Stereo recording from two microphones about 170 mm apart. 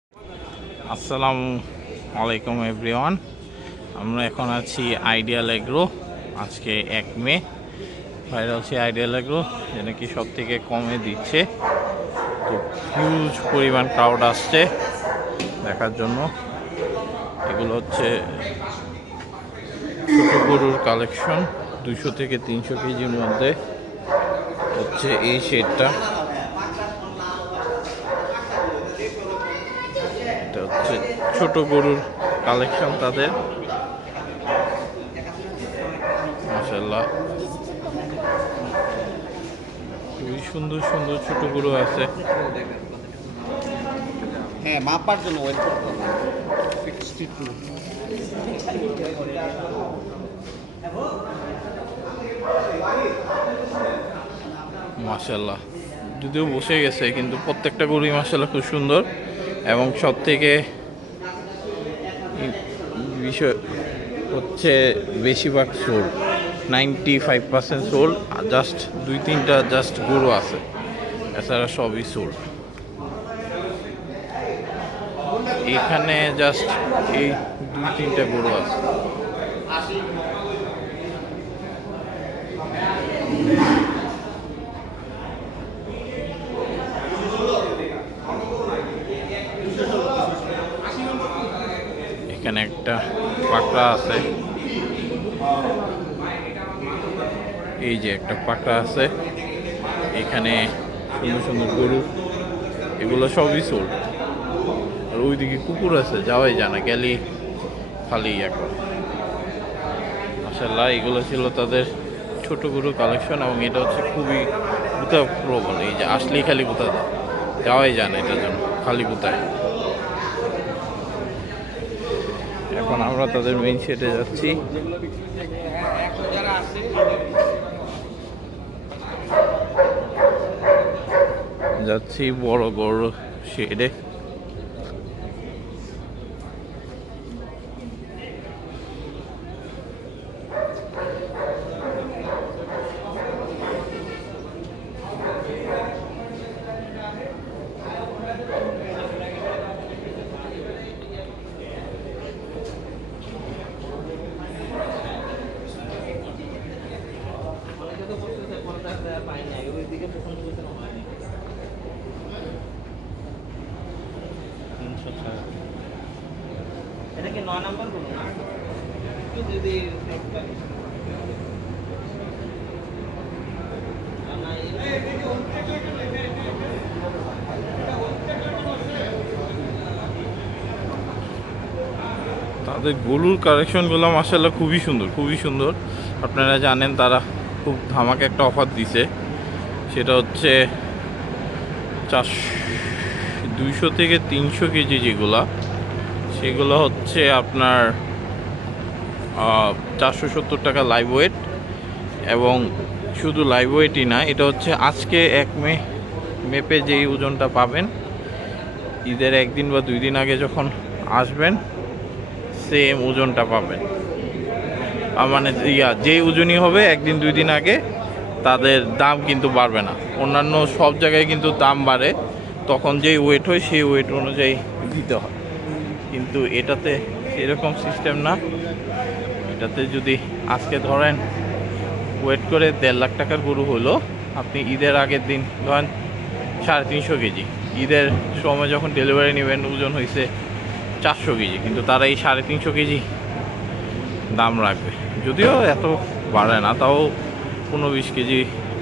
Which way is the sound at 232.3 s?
Centre (ahead or behind).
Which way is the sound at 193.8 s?
Centre (ahead or behind).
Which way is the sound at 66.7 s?
10° left (ahead or behind).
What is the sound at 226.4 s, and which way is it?
Speech, 5° right (ahead or behind).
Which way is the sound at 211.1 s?
15° right (ahead or behind).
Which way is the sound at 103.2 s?
10° left (ahead or behind).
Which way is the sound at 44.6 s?
50° right (ahead or behind).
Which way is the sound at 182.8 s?
5° left (ahead or behind).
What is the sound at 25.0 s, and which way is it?
Speech, 10° left (ahead or behind).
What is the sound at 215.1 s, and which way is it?
A man's voice, 5° right (ahead or behind).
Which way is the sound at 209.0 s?
5° right (ahead or behind).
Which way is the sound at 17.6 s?
Centre (ahead or behind).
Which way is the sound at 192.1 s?
5° left (ahead or behind).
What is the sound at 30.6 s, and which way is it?
A man's voice, 5° left (ahead or behind).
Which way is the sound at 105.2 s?
15° left (ahead or behind).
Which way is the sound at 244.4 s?
Centre (ahead or behind).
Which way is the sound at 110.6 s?
Centre (ahead or behind).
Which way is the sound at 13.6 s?
5° left (ahead or behind).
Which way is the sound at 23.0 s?
35° left (ahead or behind).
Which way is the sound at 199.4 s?
Centre (ahead or behind).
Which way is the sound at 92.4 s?
5° left (ahead or behind).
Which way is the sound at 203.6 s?
Centre (ahead or behind).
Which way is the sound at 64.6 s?
25° left (ahead or behind).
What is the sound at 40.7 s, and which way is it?
A man's voice, centre (ahead or behind).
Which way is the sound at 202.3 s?
5° right (ahead or behind).